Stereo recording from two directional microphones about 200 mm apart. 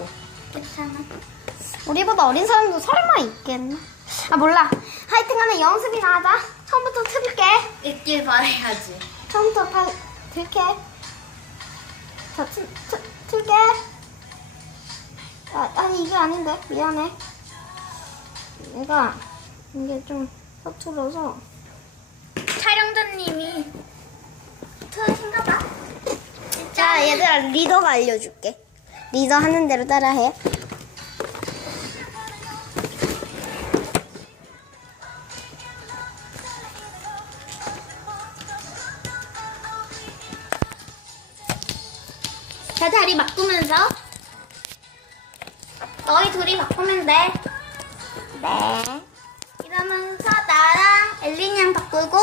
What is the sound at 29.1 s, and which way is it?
A child's voice, 10° left (ahead or behind).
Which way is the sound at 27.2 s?
20° left (ahead or behind).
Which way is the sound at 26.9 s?
Centre (ahead or behind).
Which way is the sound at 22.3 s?
40° left (ahead or behind).